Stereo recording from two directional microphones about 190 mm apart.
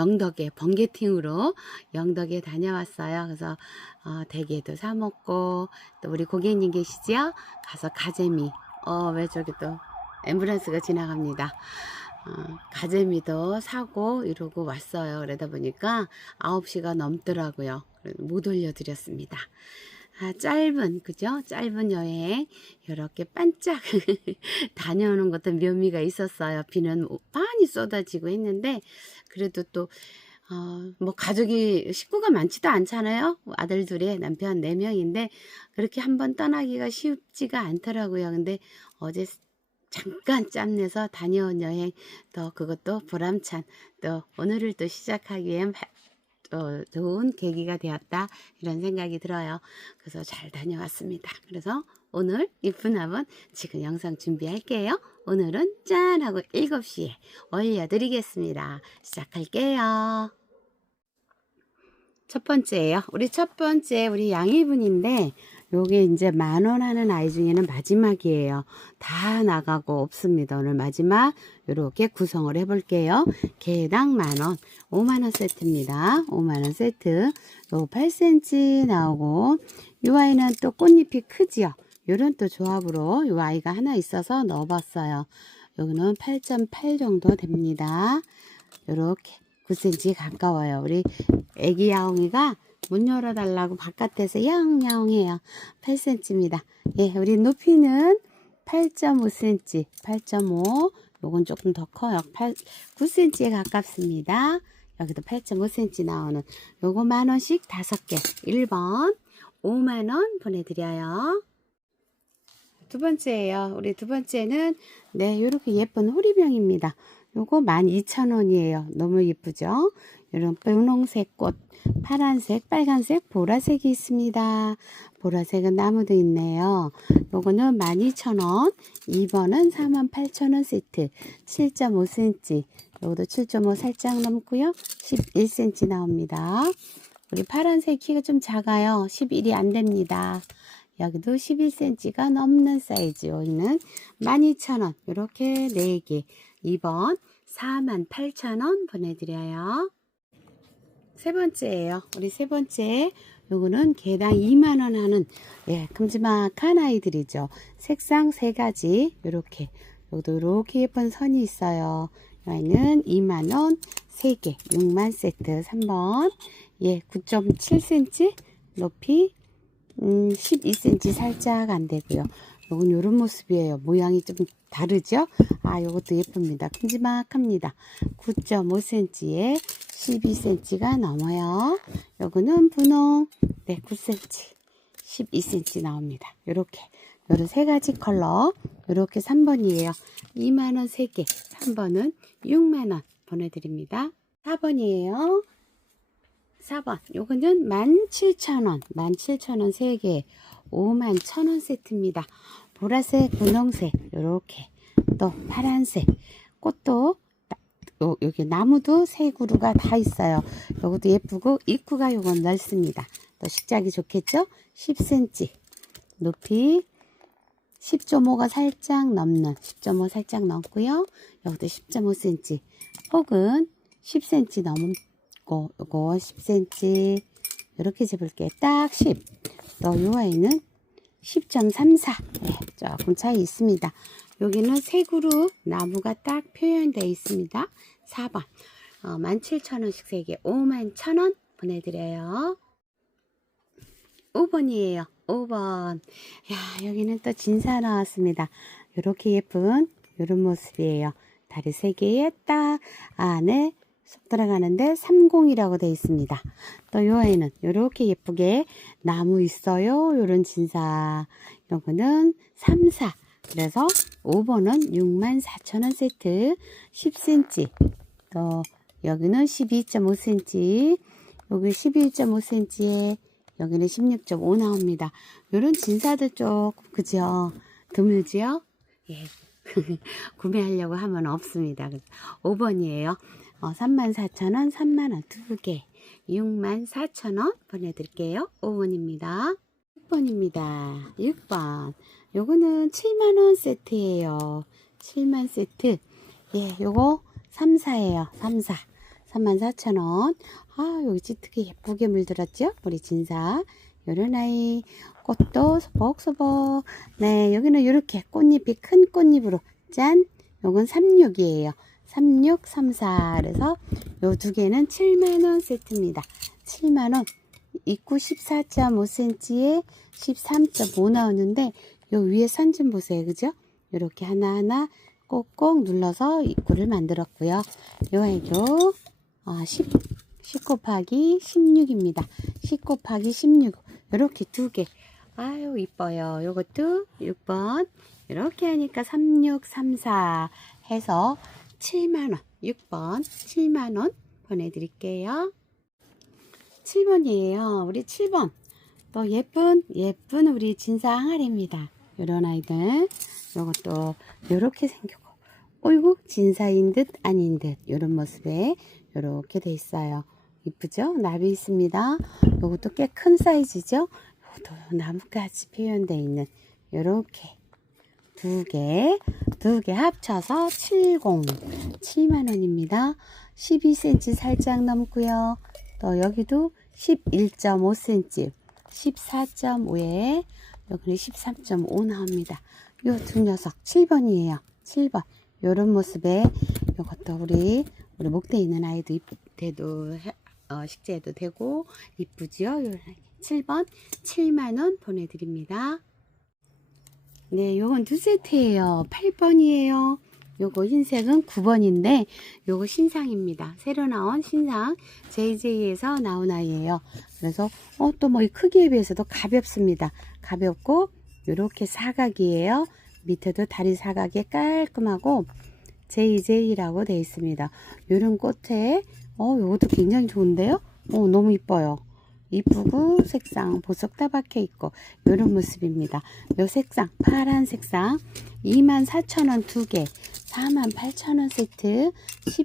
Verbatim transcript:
영덕에 번개팅으로 영덕에 다녀왔어요. 그래서 어, 대게도 사 먹고, 또 우리 고객님 계시죠? 가서 가재미, 어, 왜 저기 또 앰뷸런스가 지나갑니다. 어, 가재미도 사고 이러고 왔어요. 그러다 보니까 아홉 시가 넘더라고요. 못 올려드렸습니다. 아, 짧은, 그죠? 짧은 여행 이렇게 반짝 다녀오는 것도 묘미가 있었어요. 비는 많이 쏟아지고 했는데 그래도 또 어, 뭐 가족이 식구가 많지도 않잖아요. 아들 둘에 남편 네 명인데 그렇게 한번 떠나기가 쉽지가 않더라고요. 근데 어제 잠깐 짬내서 다녀온 여행, 또 그것도 보람찬, 또 오늘을 또 시작하기엔 또 좋은 계기가 되었다, 이런 생각이 들어요. 그래서 잘 다녀왔습니다. 그래서 오늘 이쁜 화분 지금 영상 준비할게요. 오늘은 짠 하고 일곱 시에 올려드리겠습니다. 시작할게요. 첫 번째예요. 우리 첫 번째 우리 양이분인데 요게 이제 만원 하는 아이 중에는 마지막이에요. 다 나가고 없습니다. 오늘 마지막 요렇게 구성을 해 볼게요. 개당 만원, 오만원 세트입니다. 오만원 세트. 요 팔 센티미터 나오고, 요 아이는 또 꽃잎이 크지요. 요런 또 조합으로 요 아이가 하나 있어서 넣어봤어요. 요거는 팔 점 팔 정도 됩니다. 요렇게 구 센티미터 가까워요. 우리 애기 야옹이가 문 열어달라고 바깥에서 야옹야옹 해요. 팔 센티미터입니다. 예, 우리 높이는 팔 점 오 센티미터, 팔 점 오, 요건 조금 더 커요. 팔, 구 센티미터에 가깝습니다. 여기도 팔 점 오 센티미터 나오는 요거 만원씩 다섯 개, 일 번 오만원 보내드려요. 두 번째예요. 우리 두 번째는 네, 요렇게 예쁜 호리병입니다. 요거 만 이천 원이에요. 너무 예쁘죠? 이런 분홍색 꽃, 파란색, 빨간색, 보라색이 있습니다. 보라색은 나무도 있네요. 요거는 만 이천 원, 이 번은 사만 팔천 원 세트, 칠 점 오 센티미터, 요것도 칠 점 오 살짝 넘고요. 십일 센티미터 나옵니다. 우리 파란색 키가 좀 작아요. 십일이 안 됩니다. 여기도 십일 센티미터가 넘는 사이즈, 여기는 만 이천 원, 요렇게 네 개, 이 번 사만 팔천 원 보내드려요. 세 번째예요. 우리 세 번째, 요거는 개당 이만 원 하는, 예, 큼지막한 아이들이죠. 색상 세 가지, 요렇게, 요것도 요렇게 예쁜 선이 있어요. 여기는 이만 원, 세 개, 육만 세트, 삼 번, 예, 구 점 칠 센티미터, 높이, 음, 십이 센티미터 살짝 안 되고요. 요건 요런 모습이에요. 모양이 좀 다르죠? 아, 요것도 예쁩니다. 큼지막합니다. 구 점 오 센티미터에 십이 센티미터가 넘어요. 요거는 분홍, 네, 구 센티미터, 십이 센티미터 나옵니다. 요렇게, 요런 세 가지 컬러, 요렇게 삼 번이에요. 이만 원 세 개, 삼 번은 육만 원 보내드립니다. 사 번이에요. 사 번, 요거는 만 칠천 원, 만 칠천 원 세 개, 오만 천 원 세트입니다. 보라색, 분홍색, 요렇게, 또 파란색, 꽃도, 요, 여기 나무도 세 그루가 다 있어요. 요것도 예쁘고, 입구가 요건 넓습니다. 또 식작이 좋겠죠? 십 센티미터, 높이 십 점 오가 살짝 넘는 십 점 오 살짝 넘고요. 여기도 십 점 오 센티미터 혹은 십 센티미터 넘고 요거 십 센티미터 이렇게 재볼게요. 딱 십. 또 요 아이는 십 점 삼사. 네, 조금 차이 있습니다. 여기는 세 그룹 나무가 딱 표현되어 있습니다. 사 번. 어, 만 칠천 원씩 세 개 오만 천 원 보내드려요. 오 번이에요. 오 번. 야, 여기는 또 진사 나왔습니다. 이렇게 예쁜 이런 모습이에요. 다리 세 개에 딱 안에 쏙 들어가는데 삼십이라고 되어 있습니다. 또 요 아이는 이렇게 예쁘게 나무 있어요. 요런 진사. 이런 거는 삼사. 그래서 오 번은 육만 사천 원 세트 십 센티미터. 또 여기는 십이 점 오 센티미터. 여기 십일 점 오 센티미터에 여기는 십육 점 오 나옵니다. 요런 진사들 조금 그죠? 드물지요? 예. 구매하려고 하면 없습니다. 오 번이에요. 어, 삼만 사천 원, 삼만 원 두 개. 육만 사천 원 보내드릴게요. 오 번입니다. 육 번입니다. 육 번. 요거는 칠만 원 세트예요. 칠만 세트. 예, 요거 삼사예요. 삼사. 삼만 사천 원. 아, 여기 짙게 예쁘게 물들었죠? 우리 진사. 요런 아이. 꽃도 소복소복. 네, 여기는 이렇게 꽃잎이 큰 꽃잎으로. 짠! 요건 삼십육이에요. 삼십육, 삼십사. 그래서 요 두 개는 칠만 원 세트입니다. 칠만 원. 입구 십사 점 오 센티미터에 십삼 점 오 나오는데, 요 위에 선 좀 보세요. 그죠? 요렇게 하나하나 꼭꼭 눌러서 입구를 만들었고요. 요 아이도 어, 십, 십 곱하기 십육입니다. 십 곱하기 십육. 요렇게 두 개. 아유, 이뻐요. 요것도 육 번. 이렇게 하니까 삼십육, 삼십사 해서 칠만 원. 육 번 칠만 원 보내드릴게요. 칠 번이에요. 우리 칠 번. 또 예쁜, 예쁜 우리 진사 항아리입니다. 요런 아이들. 요것도 요렇게 생기고. 어이구, 진사인 듯 아닌 듯. 요런 모습에 요렇게 돼 있어요. 이쁘죠? 나비 있습니다. 요것도 꽤 큰 사이즈죠? 요것도 나뭇가지 표현되어 있는 요렇게 두 개, 두 개 합쳐서 칠십, 칠만 원입니다. 십이 센티미터 살짝 넘고요. 또 여기도 십일 점 오 센티미터, 십사 점 오에 여기는 십삼 점 오 나옵니다. 요 두 녀석 칠 번이에요. 칠 번. 요런 모습에 요것도 우리 우리 목대 있는 아이도 이쁘대도 어, 식재해도 되고 이쁘지요? 칠 번 칠만 원 보내드립니다. 네, 요건 두 세트예요. 팔 번이에요. 요거 흰색은 구 번인데 요거 신상입니다. 새로 나온 신상 제이제이에서 나온 아이예요. 그래서 어, 또 뭐 이 크기에 비해서도 가볍습니다. 가볍고 요렇게 사각이에요. 밑에도 다리 사각에 깔끔하고 제이제이라고 되어 있습니다. 요런 꽃에 어, 요것도 굉장히 좋은데요? 어, 너무 이뻐요. 이쁘고 색상 보석 다 박혀 있고 요런 모습입니다. 요 색상 파란 색상 이만 사천 원 두 개 사만 팔천 원 세트 십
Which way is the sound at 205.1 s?
10° left (ahead or behind).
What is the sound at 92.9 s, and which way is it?
Speech, 5° left (ahead or behind).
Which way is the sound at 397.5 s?
35° left (ahead or behind).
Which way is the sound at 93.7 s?
20° left (ahead or behind).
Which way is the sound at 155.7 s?
10° left (ahead or behind).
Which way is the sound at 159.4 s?
15° left (ahead or behind).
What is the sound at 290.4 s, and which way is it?
A woman's voice, 25° left (ahead or behind).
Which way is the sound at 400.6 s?
15° left (ahead or behind).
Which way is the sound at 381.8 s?
15° left (ahead or behind).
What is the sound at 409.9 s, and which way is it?
Speech, 15° left (ahead or behind).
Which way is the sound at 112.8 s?
5° left (ahead or behind).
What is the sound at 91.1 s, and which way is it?
Speech, 20° left (ahead or behind).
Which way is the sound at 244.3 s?
Centre (ahead or behind).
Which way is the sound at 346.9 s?
15° left (ahead or behind).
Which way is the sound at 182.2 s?
10° left (ahead or behind).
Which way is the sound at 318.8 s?
15° left (ahead or behind).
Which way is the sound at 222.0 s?
20° left (ahead or behind).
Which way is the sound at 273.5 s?
20° left (ahead or behind).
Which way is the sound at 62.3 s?
5° left (ahead or behind).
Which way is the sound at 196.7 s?
5° left (ahead or behind).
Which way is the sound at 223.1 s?
5° left (ahead or behind).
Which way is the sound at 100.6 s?
Centre (ahead or behind).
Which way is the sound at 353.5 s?
10° left (ahead or behind).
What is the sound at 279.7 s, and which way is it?
Speech, 5° left (ahead or behind).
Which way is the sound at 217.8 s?
15° left (ahead or behind).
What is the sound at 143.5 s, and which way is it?
Speech, 15° left (ahead or behind).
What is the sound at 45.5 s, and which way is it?
Speech, centre (ahead or behind).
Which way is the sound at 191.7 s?
5° left (ahead or behind).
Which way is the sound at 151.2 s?
5° left (ahead or behind).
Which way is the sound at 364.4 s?
10° left (ahead or behind).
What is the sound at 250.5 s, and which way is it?
Speech, 10° left (ahead or behind).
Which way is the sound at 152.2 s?
25° left (ahead or behind).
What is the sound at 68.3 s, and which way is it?
Speech, 10° left (ahead or behind).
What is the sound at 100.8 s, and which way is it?
Speech, 30° left (ahead or behind).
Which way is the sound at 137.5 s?
30° left (ahead or behind).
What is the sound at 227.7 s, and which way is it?
Speech, 15° left (ahead or behind).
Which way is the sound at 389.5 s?
5° left (ahead or behind).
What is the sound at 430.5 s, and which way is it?
Speech, 20° left (ahead or behind).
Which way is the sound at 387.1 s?
20° left (ahead or behind).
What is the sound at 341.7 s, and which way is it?
Speech, 5° left (ahead or behind).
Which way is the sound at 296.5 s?
15° left (ahead or behind).